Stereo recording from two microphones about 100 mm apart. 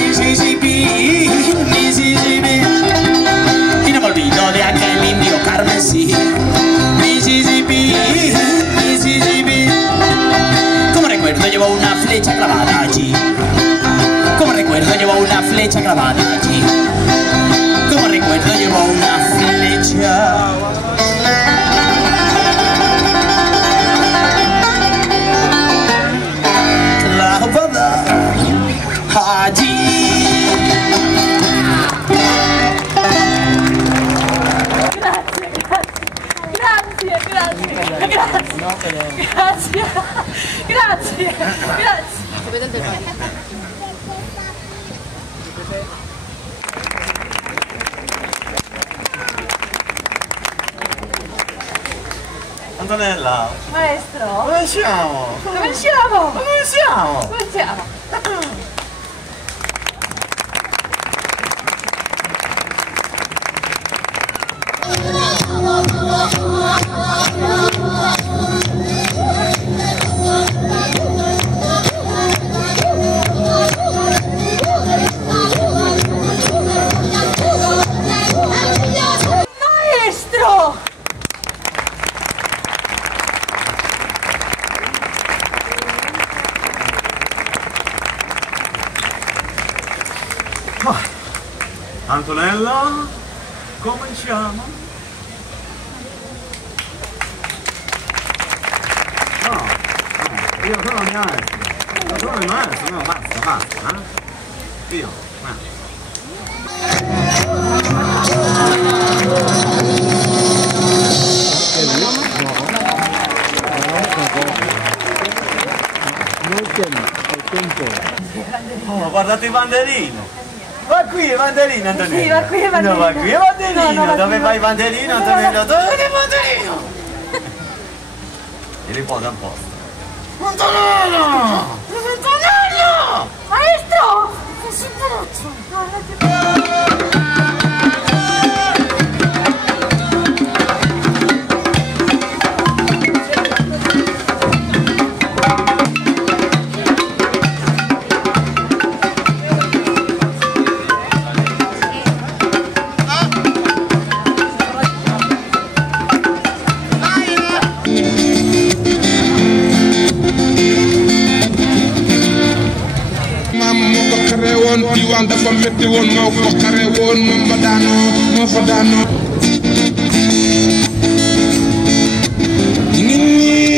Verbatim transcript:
Mississippi, Mississippi. Y no me olvido de aquel indio carmesí. Mississippi, Mississippi. Como recuerdo llevo una flecha clavada allí. Como recuerdo llevo una flecha clavada allí. Como recuerdo llevo una flecha. Clavada allí. Grazie, no, però... grazie, grazie, grazie. Antonella! Maestro! Dove siamo? Dove siamo? Dove siamo? Dove siamo? Antonella, cominciamo. No, no, io sono il maestro. Io sono il maestro, no, basta, basta, eh? Io, maestro. Oh, guardate i banderini! Va qui il banderino, Antonello! Sì, va qui il banderino! No, va qui il banderino! No, no, dove va il banderino, Antonello? Dove va il banderino? E riposa a posto. Antonello! Antonello! Maestro! Non si può! Diwan dafa metti woon moo ko xare woon moom fa daanoo moo fa daanoo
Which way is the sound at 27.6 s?
20° right (ahead or behind).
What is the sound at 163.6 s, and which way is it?
Music, 10° left (ahead or behind).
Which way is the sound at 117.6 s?
40° left (ahead or behind).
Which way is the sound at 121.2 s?
20° right (ahead or behind).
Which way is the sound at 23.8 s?
5° left (ahead or behind).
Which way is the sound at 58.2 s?
5° right (ahead or behind).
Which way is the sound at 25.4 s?
15° right (ahead or behind).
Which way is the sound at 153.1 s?
Centre (ahead or behind).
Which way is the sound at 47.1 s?
55° left (ahead or behind).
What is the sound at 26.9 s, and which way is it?
Music, 5° left (ahead or behind).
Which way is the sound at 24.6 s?
15° right (ahead or behind).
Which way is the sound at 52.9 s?
Centre (ahead or behind).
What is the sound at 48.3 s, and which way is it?
Applause, 50° left (ahead or behind).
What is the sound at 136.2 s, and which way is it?
Music, centre (ahead or behind).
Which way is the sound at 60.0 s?
35° right (ahead or behind).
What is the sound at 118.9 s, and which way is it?
Speech, 20° right (ahead or behind).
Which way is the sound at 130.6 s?
25° right (ahead or behind).